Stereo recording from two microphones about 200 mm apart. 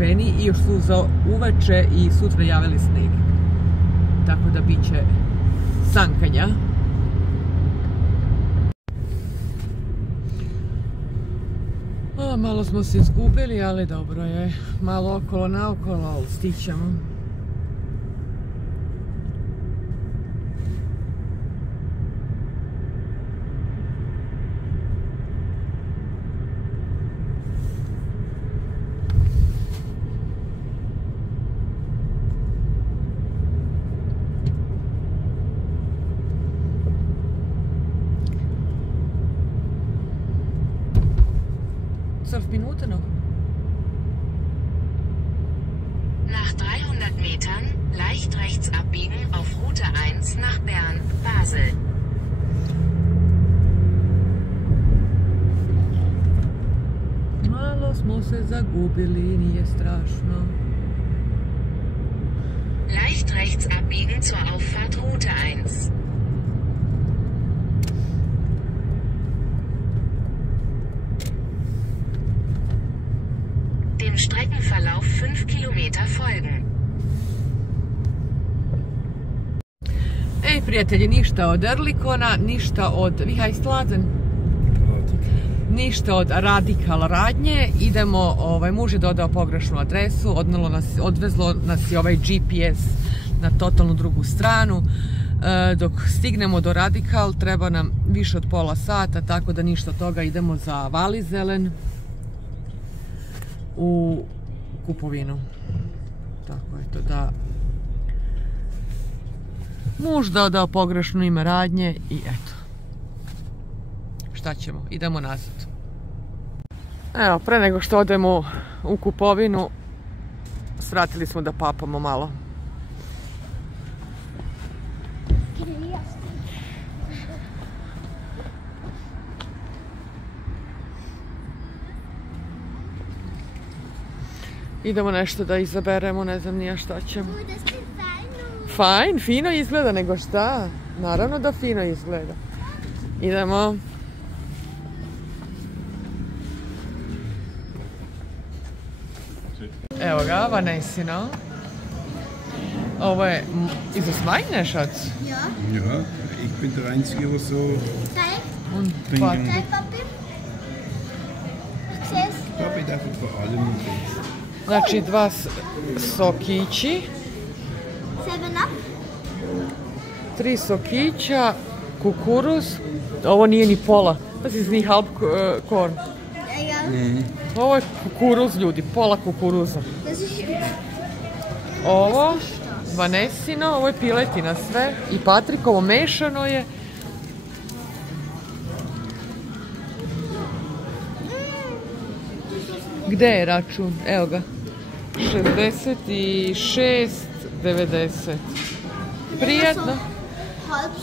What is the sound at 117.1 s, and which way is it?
Speech, 15° right (ahead or behind).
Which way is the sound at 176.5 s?
50° left (ahead or behind).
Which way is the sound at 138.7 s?
5° right (ahead or behind).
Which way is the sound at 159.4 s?
55° left (ahead or behind).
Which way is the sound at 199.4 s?
Centre (ahead or behind).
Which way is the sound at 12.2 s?
Centre (ahead or behind).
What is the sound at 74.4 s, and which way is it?
Vehicle, 40° left (ahead or behind).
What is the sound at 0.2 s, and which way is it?
Speech, 45° left (ahead or behind).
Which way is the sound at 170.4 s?
15° right (ahead or behind).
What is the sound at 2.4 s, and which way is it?
Speech, 10° left (ahead or behind).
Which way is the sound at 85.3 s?
Centre (ahead or behind).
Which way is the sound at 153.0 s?
5° right (ahead or behind).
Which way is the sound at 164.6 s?
Centre (ahead or behind).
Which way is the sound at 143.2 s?
5° right (ahead or behind).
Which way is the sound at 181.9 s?
5° left (ahead or behind).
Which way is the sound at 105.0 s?
15° left (ahead or behind).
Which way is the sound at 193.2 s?
5° left (ahead or behind).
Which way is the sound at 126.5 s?
5° left (ahead or behind).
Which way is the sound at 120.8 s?
10° right (ahead or behind).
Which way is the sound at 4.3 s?
10° left (ahead or behind).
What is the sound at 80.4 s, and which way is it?
Speech, 5° left (ahead or behind).